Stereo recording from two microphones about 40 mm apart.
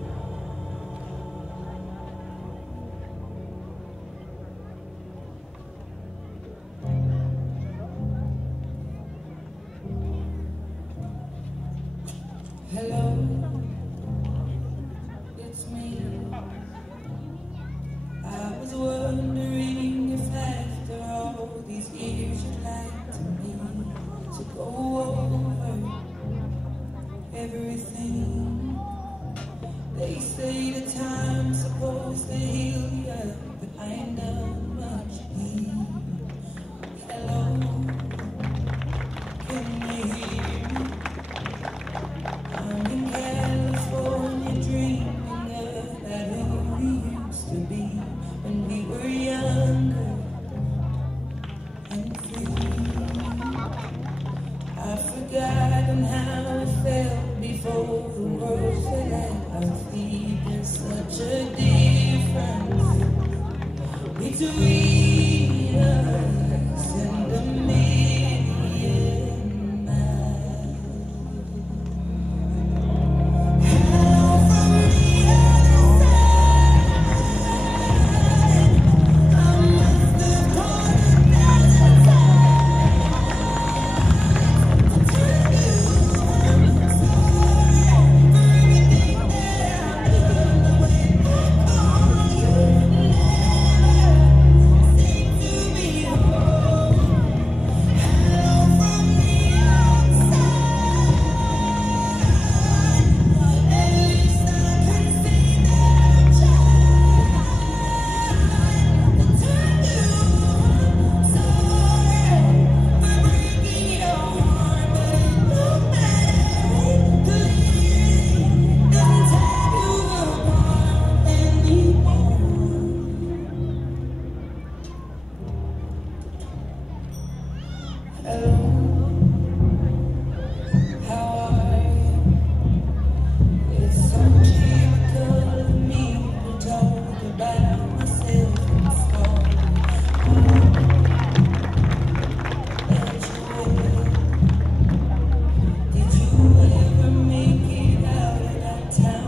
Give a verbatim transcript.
Hello, it's me. I was wondering if after all these years you'd like to me to go over everything. They say the time's supposed to heal you, but I ain't done much healing. Hello, can you hear me? I'm in California dreaming about who we used to be when we were younger and free. I've forgotten how it felt before the world fell at our feet. There's such a difference between us and a million miles.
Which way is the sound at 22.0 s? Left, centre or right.
Right.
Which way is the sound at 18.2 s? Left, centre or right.
Right.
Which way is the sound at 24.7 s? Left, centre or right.
Right.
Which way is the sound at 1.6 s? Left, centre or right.
Centre.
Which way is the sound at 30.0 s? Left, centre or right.
Right.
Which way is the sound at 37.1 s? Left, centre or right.
Centre.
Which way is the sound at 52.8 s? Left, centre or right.
Centre.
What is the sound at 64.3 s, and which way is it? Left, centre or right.
Music, right.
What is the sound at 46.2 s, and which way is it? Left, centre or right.
Music, centre.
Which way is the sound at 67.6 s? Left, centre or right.
Right.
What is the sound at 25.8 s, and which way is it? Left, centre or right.
Music, centre.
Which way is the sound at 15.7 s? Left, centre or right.
Right.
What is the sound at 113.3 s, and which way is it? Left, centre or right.
Music, centre.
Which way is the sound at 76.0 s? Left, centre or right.
Right.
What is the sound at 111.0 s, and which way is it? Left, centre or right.
Music, right.